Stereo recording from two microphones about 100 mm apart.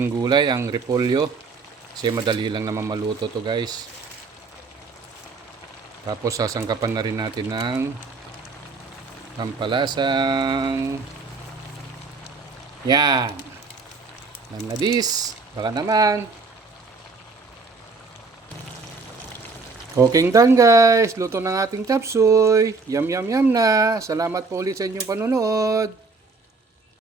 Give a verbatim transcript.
Gulay ang repolyo kasi madali lang naman maluto to guys. Tapos sasangkapan na rin natin ng pampalasang yan nanadis, baka naman. Cooking done guys, luto ng ating chop suey. Yum yum yum na. Salamat po ulit sa inyong panonood.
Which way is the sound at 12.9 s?
45° right (ahead or behind).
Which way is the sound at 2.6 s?
30° right (ahead or behind).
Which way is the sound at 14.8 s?
45° right (ahead or behind).